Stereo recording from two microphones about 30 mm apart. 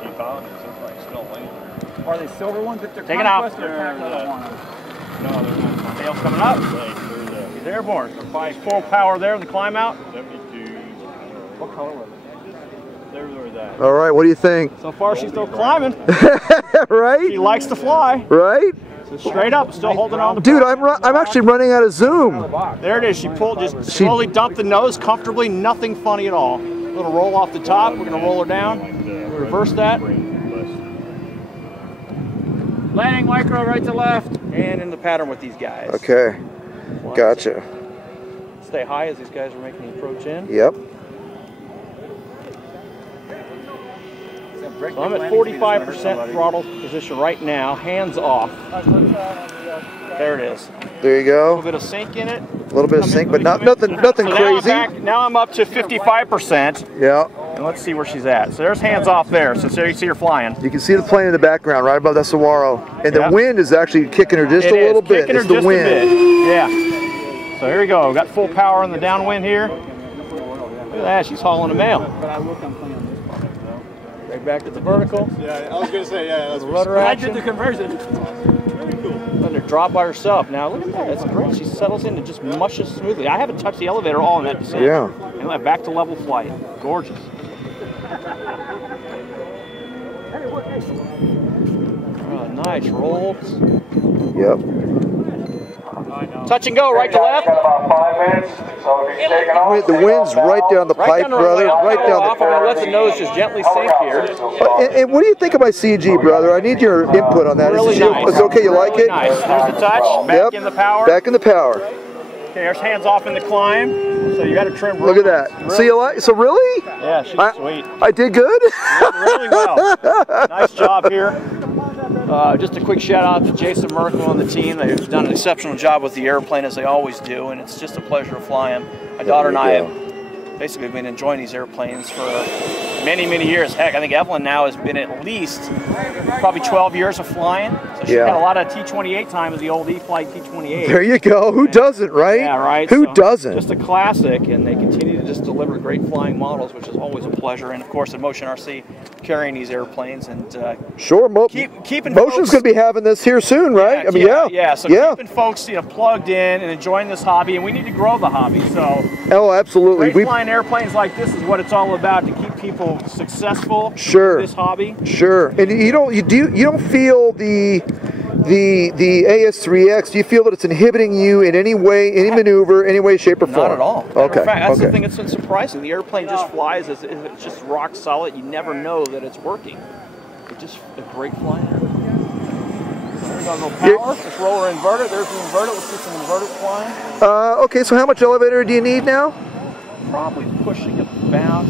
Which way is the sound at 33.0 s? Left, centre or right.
Right.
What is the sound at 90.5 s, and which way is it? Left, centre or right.
Music, centre.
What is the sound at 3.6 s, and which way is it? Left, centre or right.
Speech, centre.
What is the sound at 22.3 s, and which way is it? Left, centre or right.
Speech, centre.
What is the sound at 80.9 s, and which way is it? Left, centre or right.
Speech, left.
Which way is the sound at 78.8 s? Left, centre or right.
Right.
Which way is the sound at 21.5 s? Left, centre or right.
Centre.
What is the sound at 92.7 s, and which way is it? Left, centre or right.
Speech, left.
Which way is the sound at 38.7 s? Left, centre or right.
Left.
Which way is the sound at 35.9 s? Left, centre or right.
Centre.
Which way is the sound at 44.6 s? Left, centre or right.
Centre.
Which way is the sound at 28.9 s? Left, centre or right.
Centre.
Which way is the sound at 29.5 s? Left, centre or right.
Left.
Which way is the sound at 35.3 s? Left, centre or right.
Left.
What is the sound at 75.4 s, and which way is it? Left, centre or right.
A man's voice, right.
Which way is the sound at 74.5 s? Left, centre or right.
Left.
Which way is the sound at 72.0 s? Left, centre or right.
Centre.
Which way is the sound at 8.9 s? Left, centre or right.
Centre.